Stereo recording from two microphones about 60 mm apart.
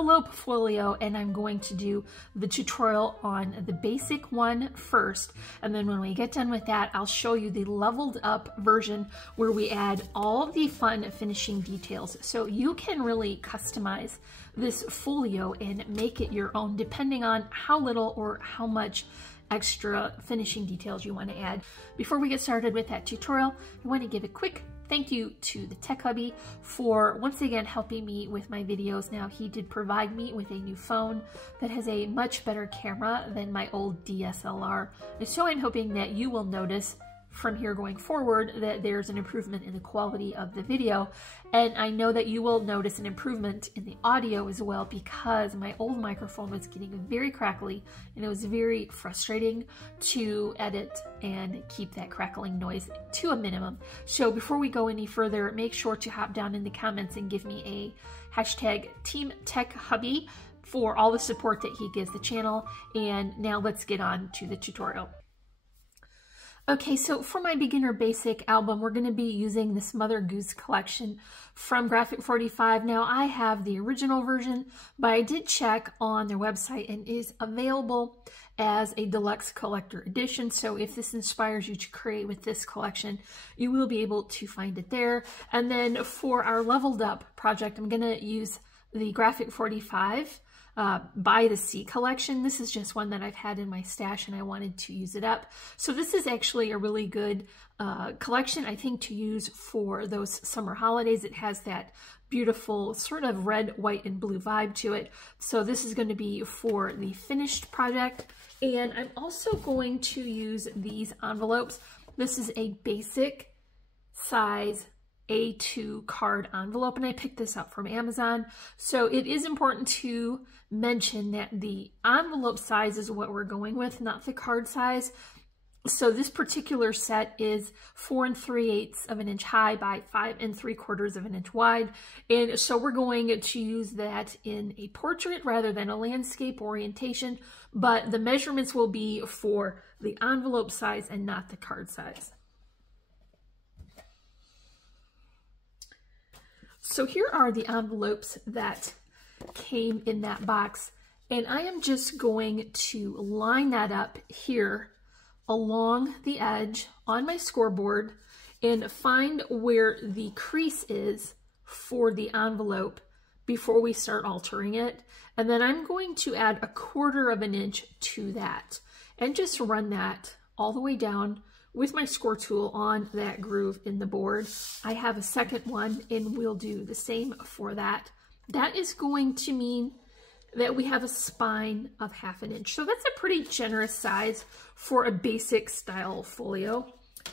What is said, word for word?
Hello Portfolio, and I'm going to do the tutorial on the basic one first, and then when we get done with that, I'll show you the leveled up version where we add all of the fun finishing details. So you can really customize this folio and make it your own depending on how little or how much extra finishing details you want to add. Before we get started with that tutorial, I want to give a quick thank you to the Tech Hubby for once again helping me with my videos. Now, he did provide me with a new phone that has a much better camera than my old D S L R. And so I'm hoping that you will notice from here going forward that there's an improvement in the quality of the video. And I know that you will notice an improvement in the audio as well, because my old microphone was getting very crackly and it was very frustrating to edit and keep that crackling noise to a minimum. So before we go any further, make sure to hop down in the comments and give me a hashtag Team Tech Hubby for all the support that he gives the channel. And now let's get on to the tutorial. Okay, so for my beginner basic album, we're going to be using this Mother Goose collection from Graphic forty-five. Now, I have the original version, but I did check on their website and it is available as a deluxe collector edition. So if this inspires you to create with this collection, you will be able to find it there. And then for our leveled up project, I'm going to use the Graphic forty-five Uh, by the Sea collection. This is just one that I've had in my stash and I wanted to use it up. So this is actually a really good uh, collection, I think, to use for those summer holidays. It has that beautiful sort of red, white, and blue vibe to it. So this is going to be for the finished project. And I'm also going to use these envelopes. This is a basic size A two card envelope, and I picked this up from Amazon. So it is important to mention that the envelope size is what we're going with, not the card size. So this particular set is four and three eighths of an inch high by five and three quarters of an inch wide. And so we're going to use that in a portrait rather than a landscape orientation, but the measurements will be for the envelope size and not the card size. So here are the envelopes that came in that box, and I am just going to line that up here along the edge on my scoreboard and find where the crease is for the envelope before we start altering it. And then I'm going to add a quarter of an inch to that and just run that all the way down with my score tool on that groove in the board. I have a second one and we'll do the same for that. That is going to mean that we have a spine of half an inch. So that's a pretty generous size for a basic style folio.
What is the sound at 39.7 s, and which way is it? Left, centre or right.
A woman's voice, left.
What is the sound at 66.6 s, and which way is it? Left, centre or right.
A woman's voice, left.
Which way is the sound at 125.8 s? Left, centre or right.
Left.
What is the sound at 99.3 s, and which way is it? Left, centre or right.
Speech, left.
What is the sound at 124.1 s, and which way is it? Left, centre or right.
A woman's voice, left.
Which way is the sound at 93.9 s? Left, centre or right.
Left.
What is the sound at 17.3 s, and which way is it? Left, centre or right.
Speech, left.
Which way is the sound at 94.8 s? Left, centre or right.
Left.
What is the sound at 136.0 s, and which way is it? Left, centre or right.
A woman's voice, left.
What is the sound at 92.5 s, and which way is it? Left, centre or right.
Speech, left.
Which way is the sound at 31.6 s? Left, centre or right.
Left.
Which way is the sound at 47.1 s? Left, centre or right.
Left.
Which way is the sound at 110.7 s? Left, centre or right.
Left.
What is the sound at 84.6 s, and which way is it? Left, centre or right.
A woman's voice, left.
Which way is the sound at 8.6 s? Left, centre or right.
Centre.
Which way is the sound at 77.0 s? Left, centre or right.
Left.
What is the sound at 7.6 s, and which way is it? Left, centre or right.
Speech, left.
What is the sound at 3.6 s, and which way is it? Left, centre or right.
A woman's voice, left.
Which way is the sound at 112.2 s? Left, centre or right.
Left.